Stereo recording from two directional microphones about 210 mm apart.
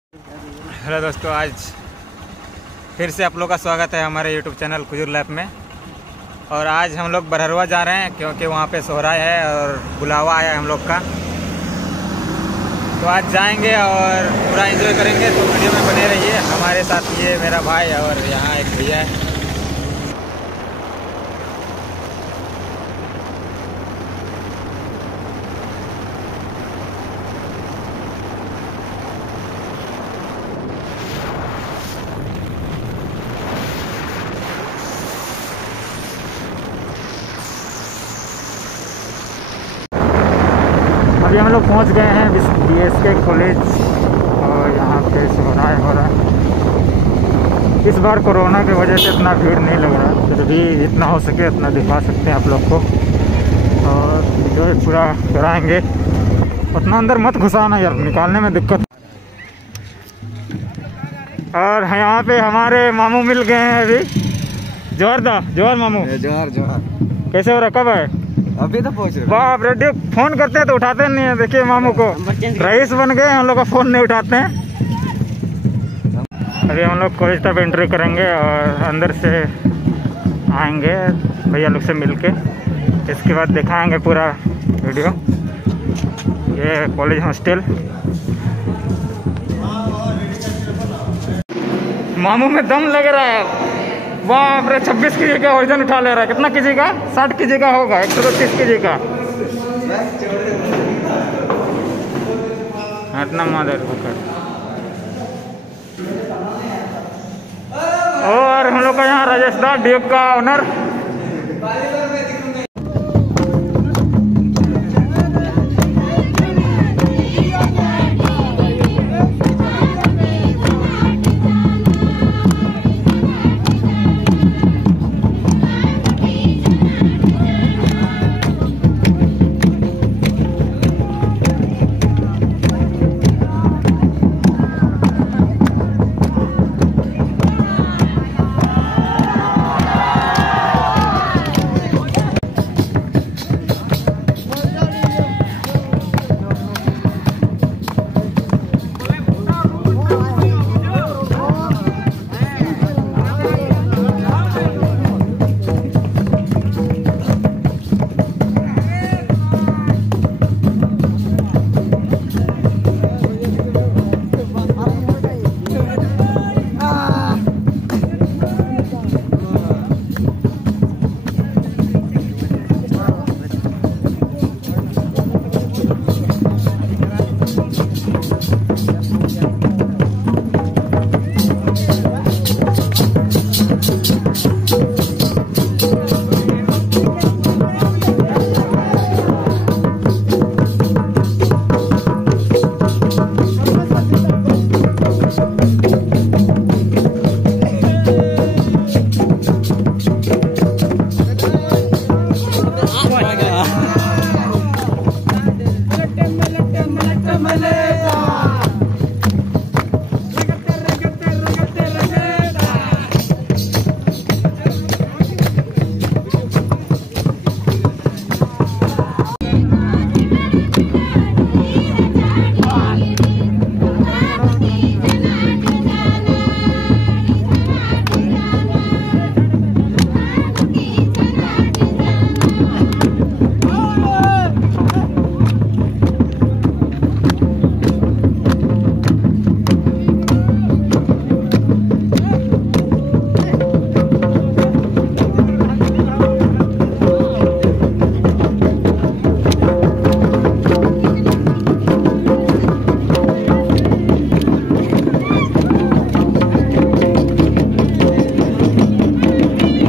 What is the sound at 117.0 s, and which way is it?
Music, centre (ahead or behind).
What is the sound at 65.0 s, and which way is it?
Speech, 20° left (ahead or behind).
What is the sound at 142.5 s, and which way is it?
Music, 45° right (ahead or behind).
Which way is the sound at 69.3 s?
5° right (ahead or behind).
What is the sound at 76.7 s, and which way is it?
Speech, 10° left (ahead or behind).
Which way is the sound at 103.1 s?
5° right (ahead or behind).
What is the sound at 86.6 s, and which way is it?
A man's voice, centre (ahead or behind).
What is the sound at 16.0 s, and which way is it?
Speech, 5° left (ahead or behind).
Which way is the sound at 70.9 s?
5° right (ahead or behind).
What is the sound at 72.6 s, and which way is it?
Speech, 10° left (ahead or behind).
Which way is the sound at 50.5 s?
20° left (ahead or behind).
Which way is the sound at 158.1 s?
40° right (ahead or behind).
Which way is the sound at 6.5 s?
5° left (ahead or behind).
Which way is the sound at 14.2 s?
40° right (ahead or behind).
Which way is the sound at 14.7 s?
50° right (ahead or behind).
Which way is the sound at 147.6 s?
35° right (ahead or behind).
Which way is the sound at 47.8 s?
15° left (ahead or behind).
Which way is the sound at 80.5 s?
10° left (ahead or behind).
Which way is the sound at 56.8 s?
15° right (ahead or behind).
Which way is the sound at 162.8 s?
35° right (ahead or behind).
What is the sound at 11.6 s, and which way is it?
Vehicle, 15° right (ahead or behind).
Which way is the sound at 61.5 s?
5° left (ahead or behind).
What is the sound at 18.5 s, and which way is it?
Speech, 25° left (ahead or behind).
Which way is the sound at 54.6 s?
20° left (ahead or behind).